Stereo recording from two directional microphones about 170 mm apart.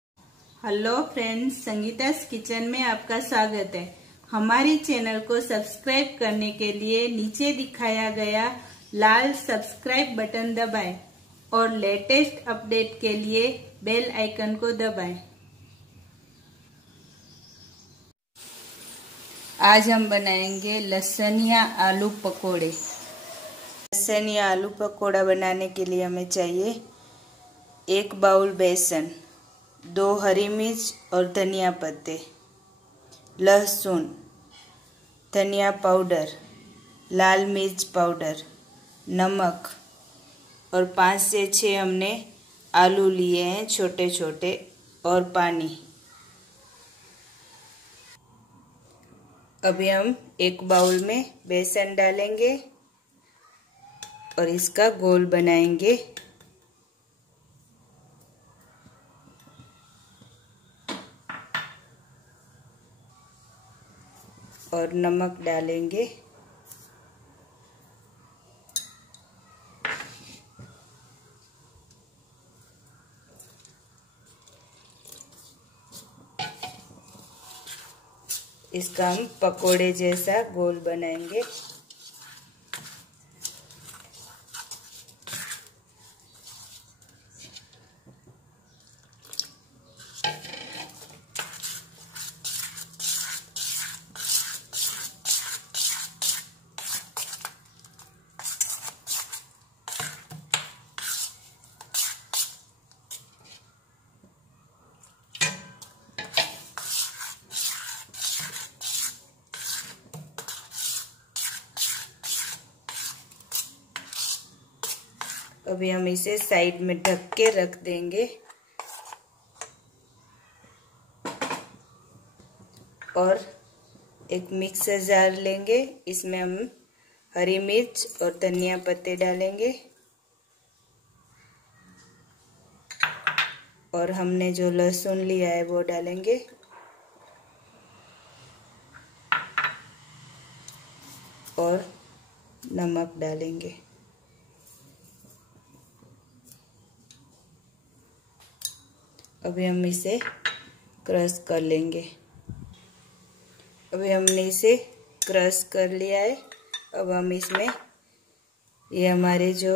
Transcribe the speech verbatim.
Hello friends, संगीता's kitchen में आपका स्वागत है। हमारी चैनल को सब्सक्राइब करने के लिए नीचे दिखाया गया लाल सब्सक्राइब बटन दबाएं और लेटेस्ट अपडेट के लिए बेल आइकन को दबाएं। आज हम बनाएंगे लहसुनिया आलू पकोड़े। लहसुनिया आलू पकोड़ा बनाने के लिए हमें चाहिए एक बाउल बेसन, दो हरी मिर्च और धनिया पत्ते, लहसुन, धनिया पाउडर, लाल मिर्च पाउडर, नमक और पाँच से छः हमने आलू लिए हैं छोटे छोटे, और पानी। अभी हम एक बाउल में बेसन डालेंगे और इसका गोल बनाएंगे। और नमक डालेंगे। इसका हम पकोड़े जैसा गोल बनाएंगे। अभी हम इसे साइड में ढक के रख देंगे और एक मिक्सर जार लेंगे। इसमें हम हरी मिर्च और धनिया पत्ते डालेंगे और हमने जो लहसुन लिया है वो डालेंगे। और नमक डालेंगे। अभी हम इसे क्रश कर लेंगे। अभी हमने इसे क्रश कर लिया है। अब हम इसमें ये हमारे जो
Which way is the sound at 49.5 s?
55° left (ahead or behind).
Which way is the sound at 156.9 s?
70° left (ahead or behind).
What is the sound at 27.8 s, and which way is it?
A woman's voice, centre (ahead or behind).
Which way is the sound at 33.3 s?
Centre (ahead or behind).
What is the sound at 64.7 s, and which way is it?
Speech, 60° left (ahead or behind).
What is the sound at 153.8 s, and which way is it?
Speech, 60° left (ahead or behind).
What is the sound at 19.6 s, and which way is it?
Speech, 20° right (ahead or behind).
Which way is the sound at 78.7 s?
55° left (ahead or behind).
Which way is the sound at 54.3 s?
65° left (ahead or behind).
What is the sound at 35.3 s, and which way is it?
A woman's voice, centre (ahead or behind).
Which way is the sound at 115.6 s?
60° left (ahead or behind).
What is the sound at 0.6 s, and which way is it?
A woman's voice, 15° right (ahead or behind).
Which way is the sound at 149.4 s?
55° left (ahead or behind).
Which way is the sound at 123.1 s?
65° left (ahead or behind).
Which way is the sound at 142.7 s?
55° left (ahead or behind).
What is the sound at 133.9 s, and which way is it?
Speech, 65° left (ahead or behind).